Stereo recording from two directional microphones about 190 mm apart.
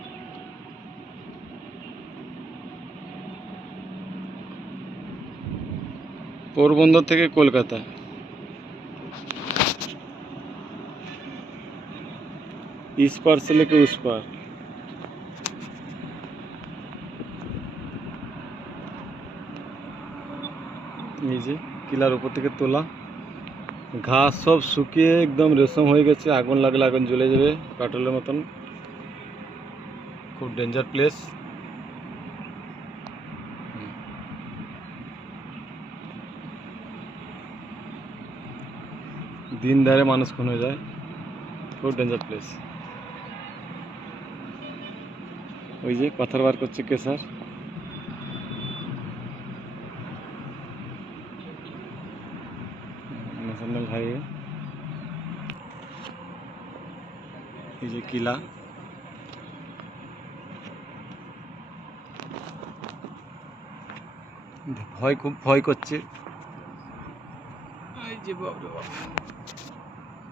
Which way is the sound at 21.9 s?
15° left (ahead or behind).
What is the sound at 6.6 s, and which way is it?
A man's voice, centre (ahead or behind).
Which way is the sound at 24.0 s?
5° left (ahead or behind).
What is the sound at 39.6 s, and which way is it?
Speech, 10° left (ahead or behind).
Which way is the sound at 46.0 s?
10° left (ahead or behind).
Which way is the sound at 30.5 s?
30° left (ahead or behind).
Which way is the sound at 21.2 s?
15° left (ahead or behind).